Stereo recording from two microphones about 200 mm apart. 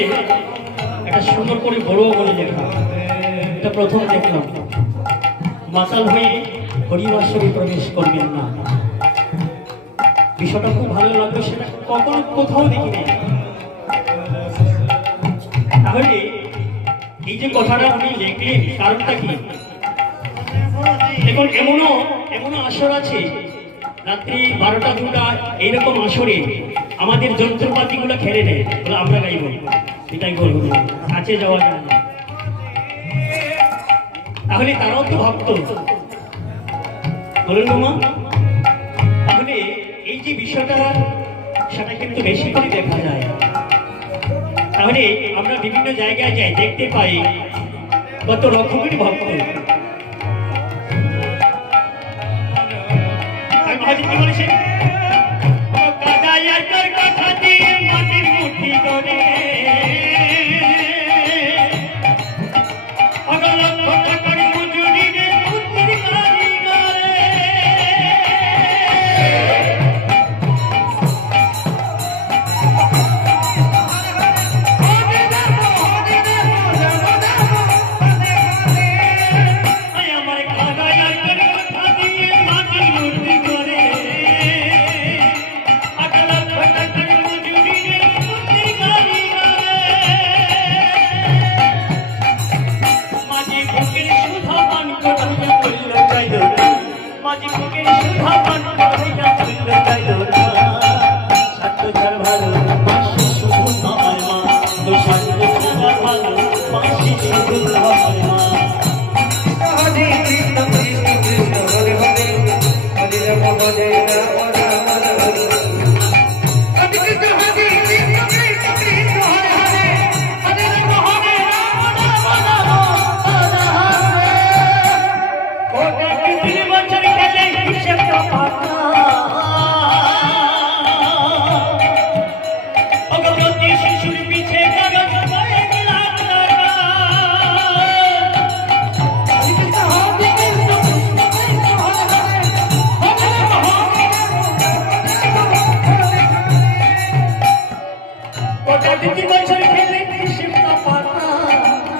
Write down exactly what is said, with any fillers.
একটা সুন্দর করে বড় বলে দেখলাম, এটা প্রথম দেখলাম। মাতাল হয়ে হরিবাসরে প্রবেশ করবেন না, বিষয়টা খুব ভালো লাগলো, সেটা কখনো কোথাও দেখি নাই। তাহলে এই যে কথাটা উনি লিখলেন কারণটা কি? দেখুন এমনও এমনও আসর আছে রাত্রি বারোটা দুটা এইরকম আসরে আমাদের যন্ত্রপাতিগুলো খেলে নেয়, বলে আমরা গাইব, এটাই বলবো, কাছে যাওয়া যায় না। তাহলে তারাও তো ভক্ত, বলুন মা। তাহলে এই যে বিষয়টা সেটা কিন্তু বেশি করে দেখা যায়। তাহলে আমরা বিভিন্ন জায়গায় যাই, দেখতে পাই কত রকমের ভক্ত। কি বলেছে? কথা দিয়ে মাটির মুঠি করে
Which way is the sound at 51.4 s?
40° left (ahead or behind).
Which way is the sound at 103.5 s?
25° right (ahead or behind).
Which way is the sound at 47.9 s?
40° left (ahead or behind).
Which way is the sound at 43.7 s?
40° left (ahead or behind).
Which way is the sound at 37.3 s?
40° left (ahead or behind).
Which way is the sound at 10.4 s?
40° left (ahead or behind).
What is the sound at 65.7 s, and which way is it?
Music, 40° left (ahead or behind).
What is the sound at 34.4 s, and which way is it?
Speech, 45° left (ahead or behind).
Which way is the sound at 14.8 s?
40° left (ahead or behind).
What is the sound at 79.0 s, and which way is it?
Music, 40° left (ahead or behind).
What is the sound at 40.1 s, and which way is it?
A man's voice, 40° left (ahead or behind).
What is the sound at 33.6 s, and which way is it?
Music, 45° left (ahead or behind).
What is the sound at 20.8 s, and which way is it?
Music, 40° left (ahead or behind).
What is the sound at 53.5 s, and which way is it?
Music, 40° left (ahead or behind).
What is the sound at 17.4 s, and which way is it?
A man's voice, 40° left (ahead or behind).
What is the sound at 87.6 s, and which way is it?
Music, 40° left (ahead or behind).